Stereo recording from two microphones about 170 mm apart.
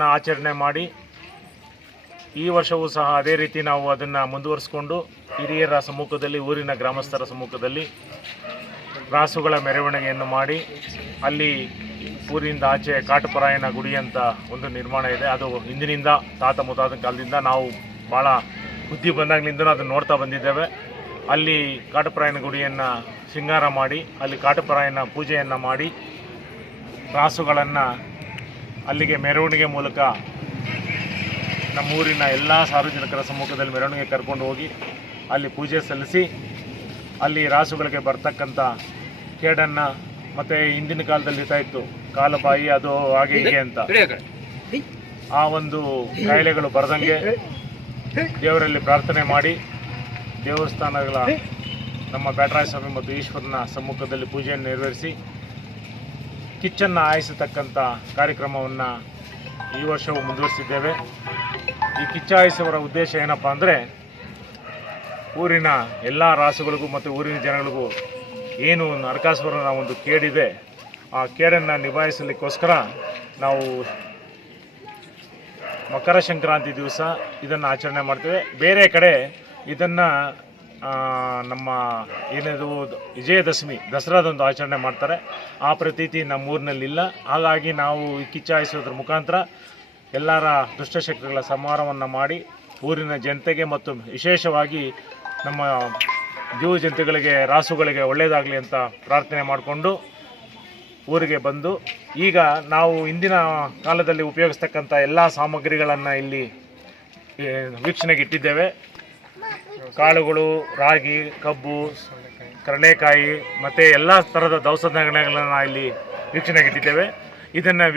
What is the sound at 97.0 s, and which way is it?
A man's voice, 25° right (ahead or behind).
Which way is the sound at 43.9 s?
90° right.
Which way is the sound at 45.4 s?
10° left (ahead or behind).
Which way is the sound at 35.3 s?
20° right (ahead or behind).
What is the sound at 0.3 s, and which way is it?
Speech, centre (ahead or behind).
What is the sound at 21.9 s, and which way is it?
Speech, centre (ahead or behind).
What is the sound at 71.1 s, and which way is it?
A man's voice, 15° right (ahead or behind).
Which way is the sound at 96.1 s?
15° left (ahead or behind).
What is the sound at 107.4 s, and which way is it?
A man's voice, 5° right (ahead or behind).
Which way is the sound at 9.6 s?
Centre (ahead or behind).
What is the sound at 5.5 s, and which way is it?
Speech, 15° left (ahead or behind).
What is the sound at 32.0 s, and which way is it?
A man's voice, 25° right (ahead or behind).